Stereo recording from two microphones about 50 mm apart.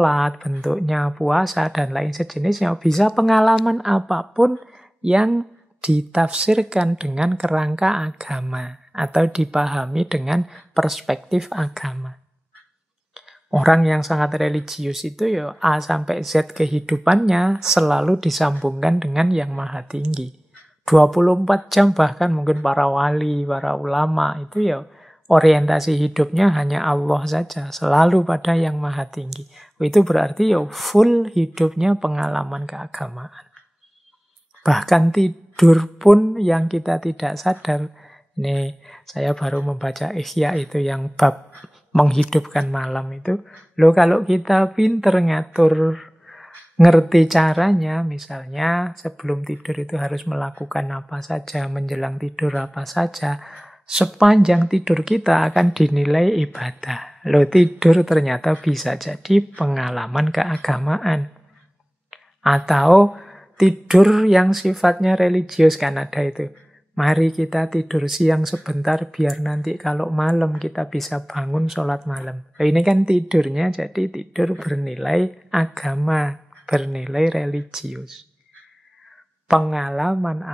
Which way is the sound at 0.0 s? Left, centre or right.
Centre.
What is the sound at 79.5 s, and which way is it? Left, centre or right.
Speech, centre.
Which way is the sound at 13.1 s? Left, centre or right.
Centre.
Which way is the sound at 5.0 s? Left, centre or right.
Centre.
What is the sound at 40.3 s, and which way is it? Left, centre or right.
Speech, centre.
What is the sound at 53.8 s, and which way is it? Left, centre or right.
Speech, centre.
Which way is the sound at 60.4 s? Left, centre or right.
Centre.